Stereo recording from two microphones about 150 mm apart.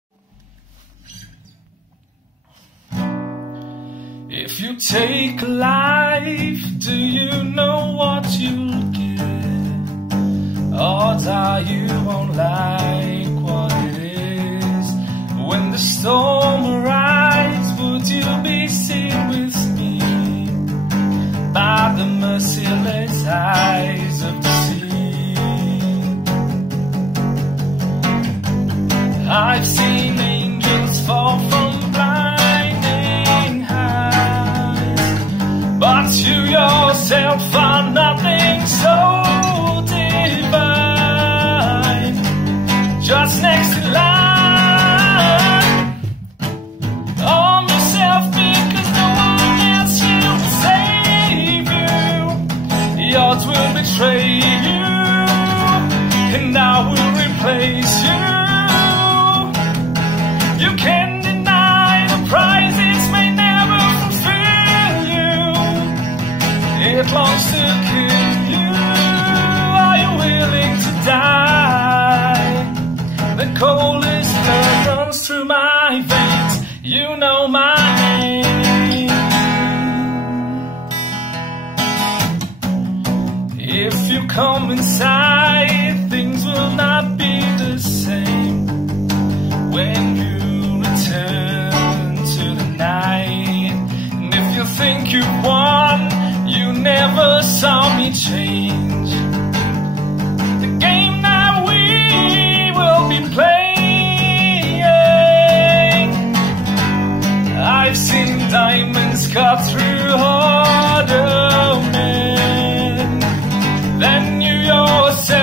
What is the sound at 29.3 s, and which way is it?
Music, 10° right (ahead or behind).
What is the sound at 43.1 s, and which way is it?
Music, 10° right (ahead or behind).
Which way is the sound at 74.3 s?
60° right (ahead or behind).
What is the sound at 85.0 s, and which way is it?
Music, 15° right (ahead or behind).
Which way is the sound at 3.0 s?
25° right (ahead or behind).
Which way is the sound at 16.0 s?
15° right (ahead or behind).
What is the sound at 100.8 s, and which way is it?
Music, 15° right (ahead or behind).